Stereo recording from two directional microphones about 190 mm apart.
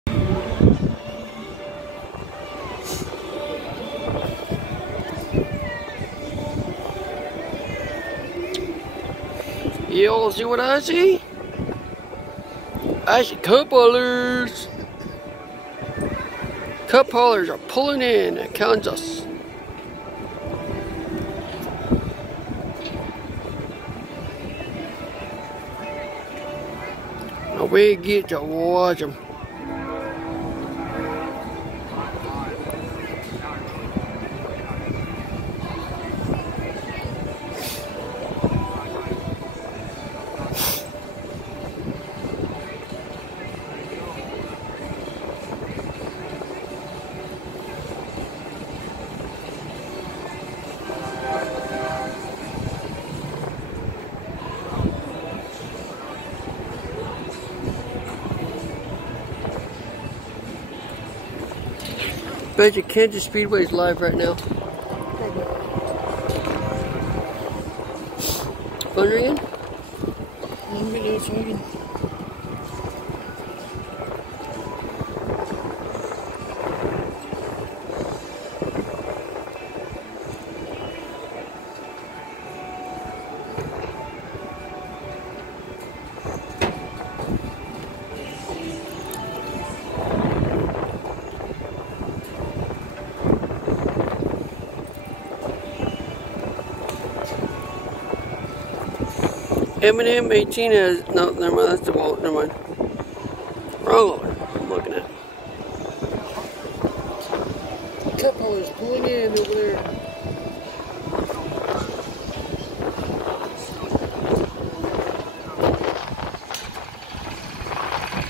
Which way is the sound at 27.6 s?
Centre (ahead or behind).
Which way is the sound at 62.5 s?
15° left (ahead or behind).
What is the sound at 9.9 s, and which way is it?
Speech, centre (ahead or behind).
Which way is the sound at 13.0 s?
Centre (ahead or behind).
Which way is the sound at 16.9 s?
Centre (ahead or behind).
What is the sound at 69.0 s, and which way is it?
Speech, 25° left (ahead or behind).